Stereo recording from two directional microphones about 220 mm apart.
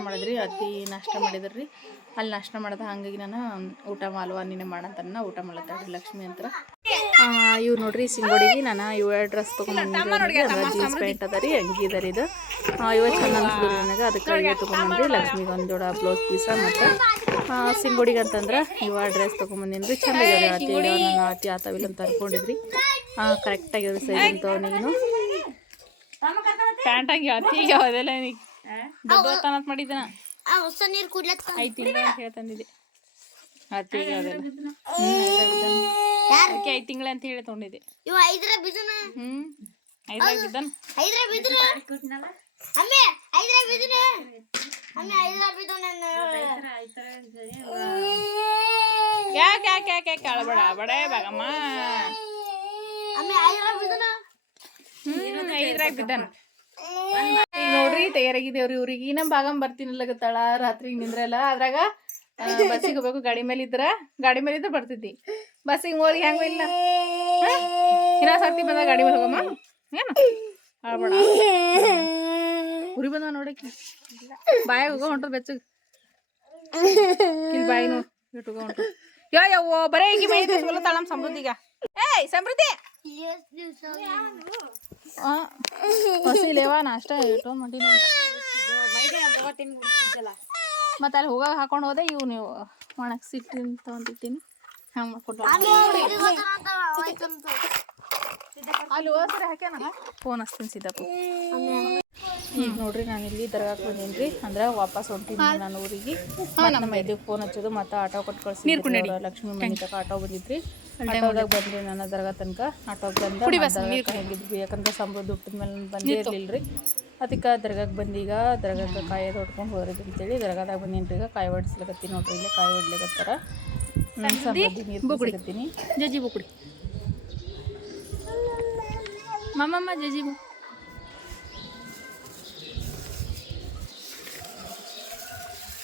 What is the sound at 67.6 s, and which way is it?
Dog, 5° left (ahead or behind).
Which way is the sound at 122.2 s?
30° left (ahead or behind).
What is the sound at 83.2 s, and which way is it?
Speech, 25° right (ahead or behind).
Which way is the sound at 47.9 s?
10° left (ahead or behind).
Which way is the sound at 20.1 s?
5° right (ahead or behind).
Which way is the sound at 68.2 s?
5° right (ahead or behind).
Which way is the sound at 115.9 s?
Centre (ahead or behind).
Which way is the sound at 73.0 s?
5° right (ahead or behind).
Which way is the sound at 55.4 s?
5° right (ahead or behind).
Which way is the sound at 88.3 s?
20° left (ahead or behind).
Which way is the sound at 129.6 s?
5° right (ahead or behind).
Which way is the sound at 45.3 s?
30° left (ahead or behind).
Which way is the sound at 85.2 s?
15° left (ahead or behind).